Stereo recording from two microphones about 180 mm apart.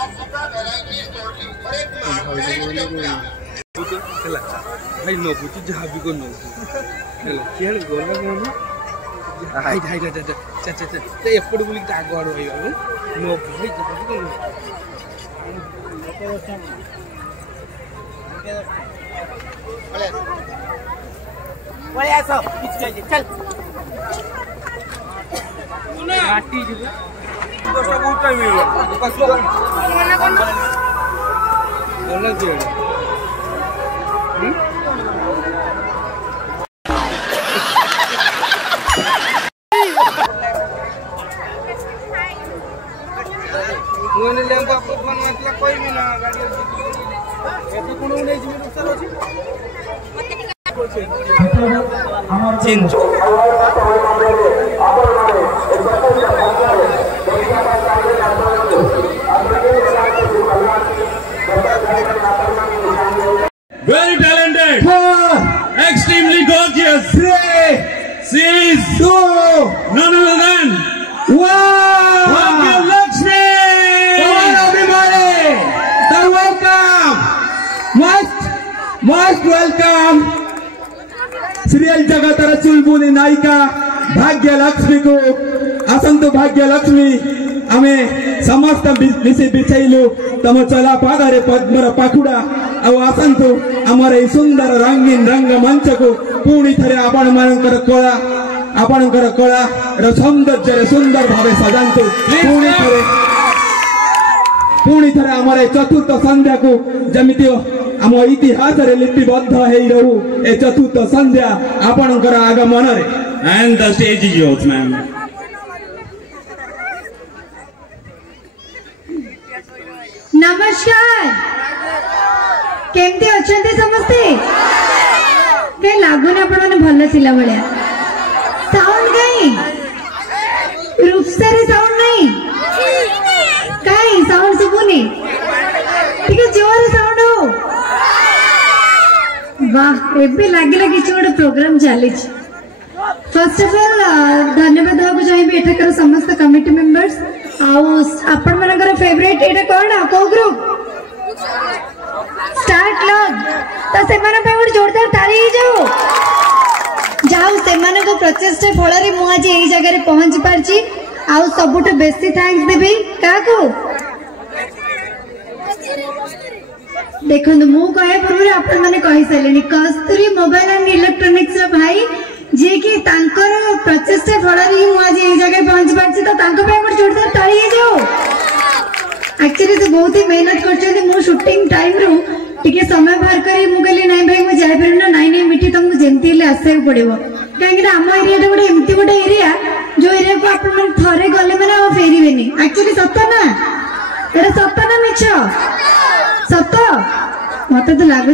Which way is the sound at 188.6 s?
60° left (ahead or behind).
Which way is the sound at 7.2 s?
40° right (ahead or behind).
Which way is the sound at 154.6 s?
15° right (ahead or behind).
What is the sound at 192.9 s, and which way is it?
Speech, 65° left (ahead or behind).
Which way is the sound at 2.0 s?
60° right (ahead or behind).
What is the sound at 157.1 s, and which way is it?
A woman's voice, 25° right (ahead or behind).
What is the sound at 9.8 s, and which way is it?
Speech, 60° right (ahead or behind).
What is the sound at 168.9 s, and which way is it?
A woman's voice, 60° left (ahead or behind).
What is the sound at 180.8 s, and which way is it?
Speech, 60° left (ahead or behind).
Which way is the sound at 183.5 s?
60° left (ahead or behind).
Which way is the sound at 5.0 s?
35° right (ahead or behind).